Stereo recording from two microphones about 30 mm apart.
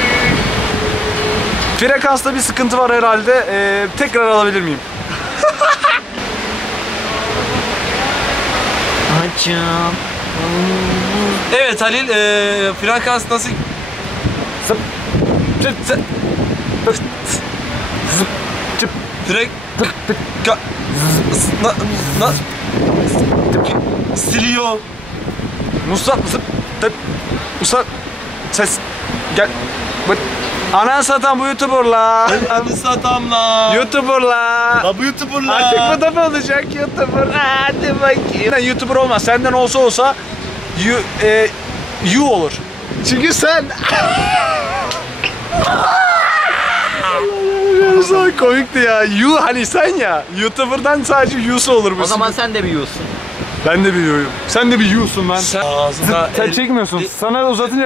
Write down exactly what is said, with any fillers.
Frekansta bir sıkıntı var herhalde. Ee, tekrar alabilir miyim? Açım. Evet Halil, ee, frekans nasıl? Zıp, zıp, zıp, zıp, zıp, zıp, frek, zıp, na, na, siliyor. Musa, zıp, zıp, Musa, ses, gel, bıt. Anan satan bu YouTuber'la. Anan satamla. YouTuber'la. La bu YouTuber'la. Artık bu da mı olacak YouTuber? Hadi bakayım. YouTuber olmaz. Senden olsa olsa you, e, you olur. Çünkü sen. Çok komikti ya. You hani sen ya. YouTuber'dan sadece you'su olur bu. O zaman sen de bir you'sun. Ben de bir you'yum. Sen de bir you'sun lan. Sen, sen çekmiyorsun. Sana uzatınca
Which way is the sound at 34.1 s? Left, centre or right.
Left.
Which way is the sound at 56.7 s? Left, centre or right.
Left.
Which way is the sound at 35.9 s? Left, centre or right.
Centre.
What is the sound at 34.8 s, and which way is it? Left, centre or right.
Speech, right.